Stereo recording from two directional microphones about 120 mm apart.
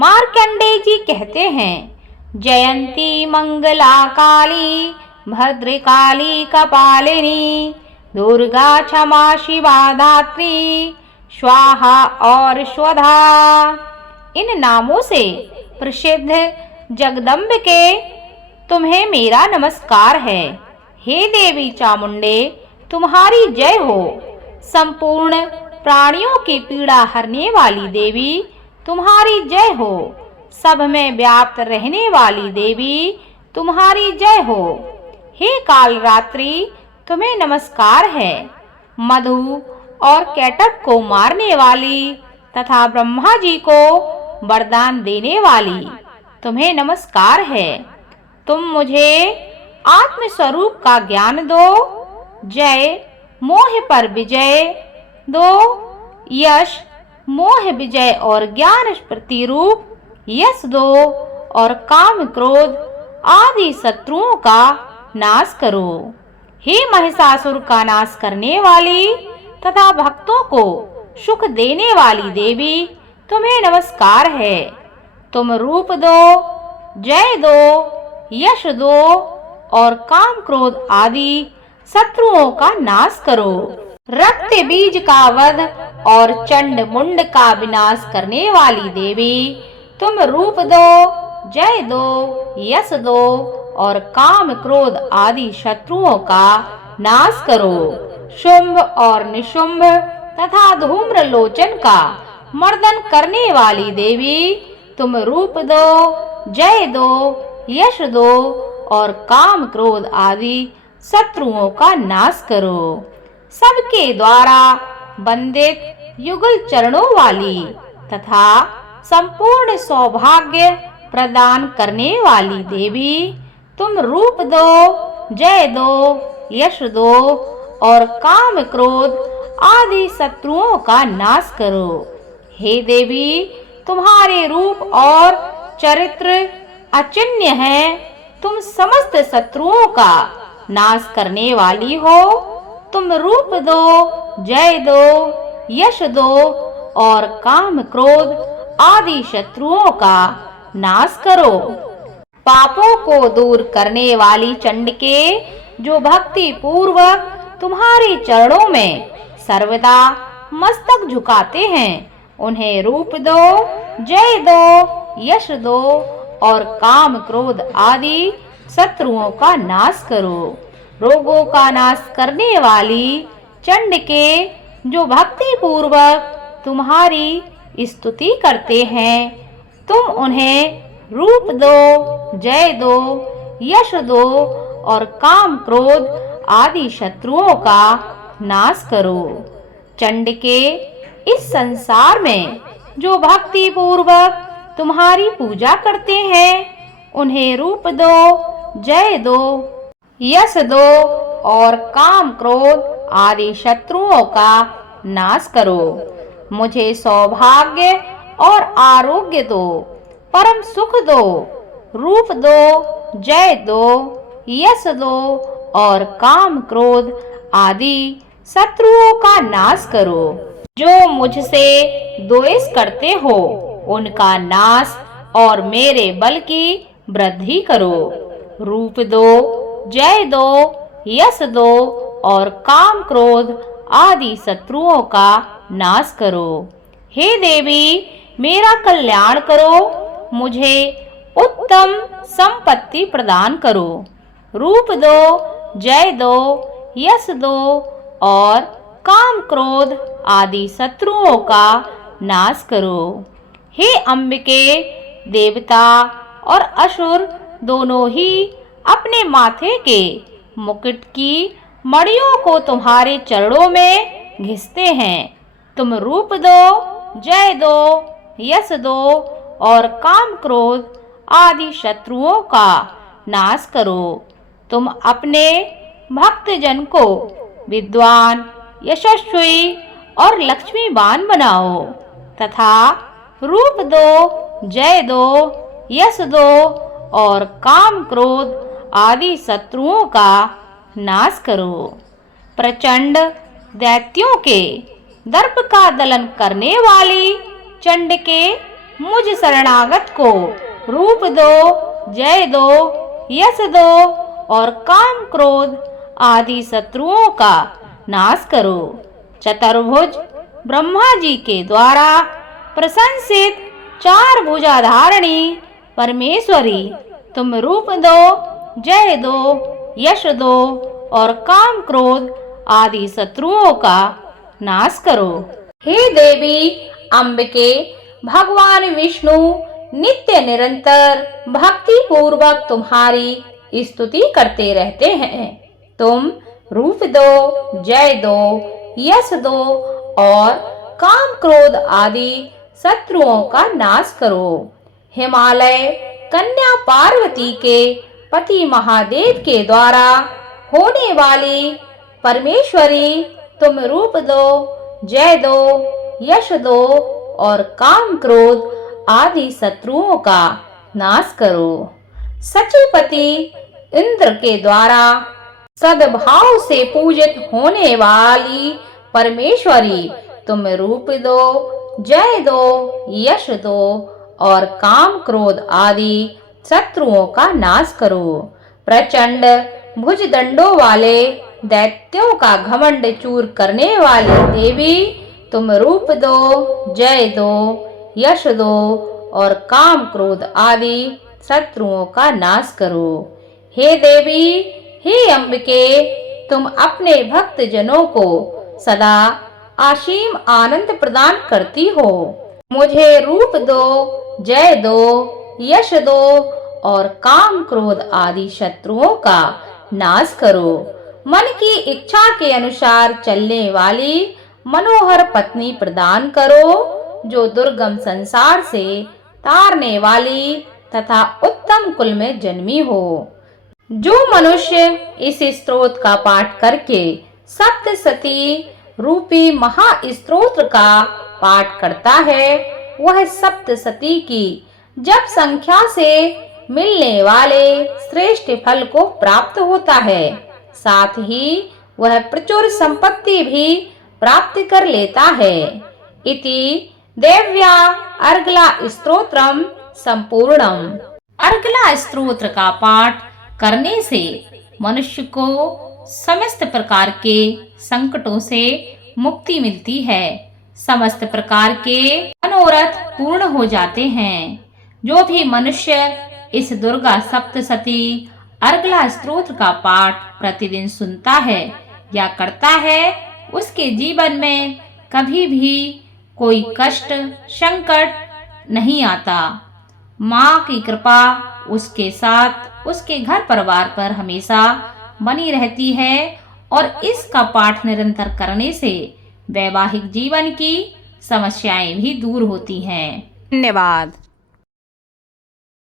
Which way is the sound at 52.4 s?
65° left (ahead or behind).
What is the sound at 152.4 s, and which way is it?
A woman's voice, 60° left (ahead or behind).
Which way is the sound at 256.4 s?
55° left (ahead or behind).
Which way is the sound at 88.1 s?
90° left.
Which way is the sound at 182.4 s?
25° left (ahead or behind).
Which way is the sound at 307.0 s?
55° left (ahead or behind).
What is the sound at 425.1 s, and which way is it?
A woman's voice, 35° left (ahead or behind).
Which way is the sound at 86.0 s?
75° left (ahead or behind).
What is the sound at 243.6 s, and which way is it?
A woman's voice, 55° left (ahead or behind).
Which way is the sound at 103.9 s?
90° left.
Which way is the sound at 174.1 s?
20° left (ahead or behind).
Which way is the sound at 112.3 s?
85° left.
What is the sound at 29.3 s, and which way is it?
A woman's voice, 20° left (ahead or behind).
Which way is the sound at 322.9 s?
60° left (ahead or behind).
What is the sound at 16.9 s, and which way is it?
A man's voice, 65° left (ahead or behind).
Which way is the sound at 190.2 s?
90° left.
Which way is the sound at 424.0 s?
30° left (ahead or behind).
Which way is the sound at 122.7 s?
90° left.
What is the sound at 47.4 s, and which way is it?
A woman's voice, 65° left (ahead or behind).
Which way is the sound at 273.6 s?
65° left (ahead or behind).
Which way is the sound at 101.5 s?
25° left (ahead or behind).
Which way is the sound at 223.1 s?
65° left (ahead or behind).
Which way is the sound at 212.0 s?
70° left (ahead or behind).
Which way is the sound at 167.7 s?
25° left (ahead or behind).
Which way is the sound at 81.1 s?
65° left (ahead or behind).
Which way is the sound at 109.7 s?
85° left.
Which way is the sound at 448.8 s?
30° left (ahead or behind).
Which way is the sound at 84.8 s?
30° left (ahead or behind).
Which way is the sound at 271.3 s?
35° left (ahead or behind).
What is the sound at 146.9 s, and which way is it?
A man's voice, 90° left.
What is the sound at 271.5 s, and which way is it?
A woman's voice, 60° left (ahead or behind).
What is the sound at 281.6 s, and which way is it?
A woman's voice, 10° left (ahead or behind).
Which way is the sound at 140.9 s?
75° left (ahead or behind).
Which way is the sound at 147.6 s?
70° left (ahead or behind).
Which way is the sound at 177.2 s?
70° left (ahead or behind).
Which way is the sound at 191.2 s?
75° left (ahead or behind).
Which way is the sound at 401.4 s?
35° left (ahead or behind).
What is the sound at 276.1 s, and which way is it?
A woman's voice, 55° left (ahead or behind).